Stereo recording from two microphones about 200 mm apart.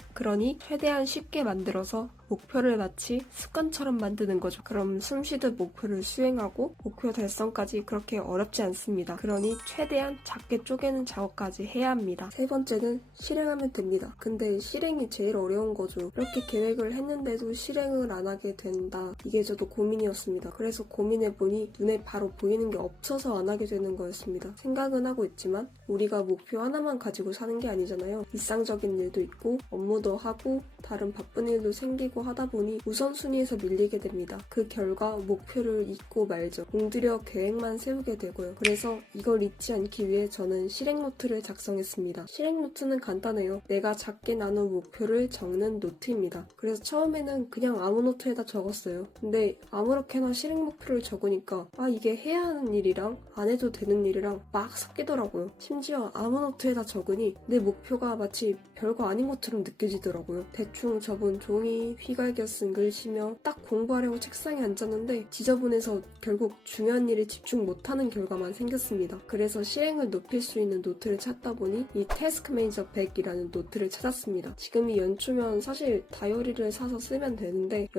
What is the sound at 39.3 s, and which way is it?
Speech, 20° right (ahead or behind).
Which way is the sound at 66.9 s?
20° right (ahead or behind).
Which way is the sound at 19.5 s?
20° right (ahead or behind).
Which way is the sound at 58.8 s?
20° right (ahead or behind).